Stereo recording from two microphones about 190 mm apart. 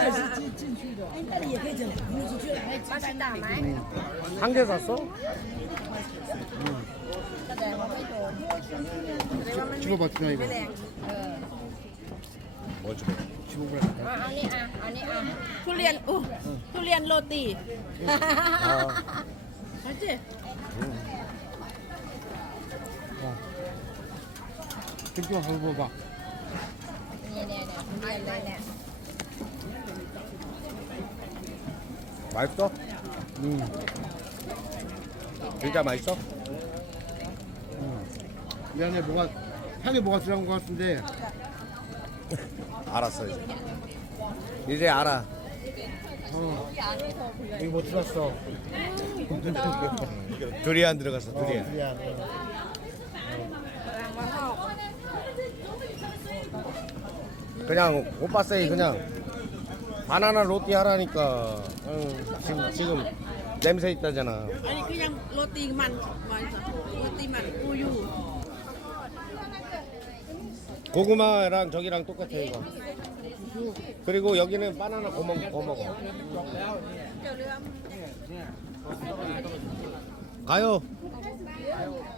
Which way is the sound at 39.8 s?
65° right (ahead or behind).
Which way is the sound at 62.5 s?
20° right (ahead or behind).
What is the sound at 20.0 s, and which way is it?
Speech, 45° left (ahead or behind).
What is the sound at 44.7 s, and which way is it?
A man's voice, 10° left (ahead or behind).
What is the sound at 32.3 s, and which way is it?
Speech, 15° left (ahead or behind).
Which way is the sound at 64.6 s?
35° left (ahead or behind).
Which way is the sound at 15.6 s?
45° left (ahead or behind).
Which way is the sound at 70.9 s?
40° right (ahead or behind).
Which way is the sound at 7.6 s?
20° right (ahead or behind).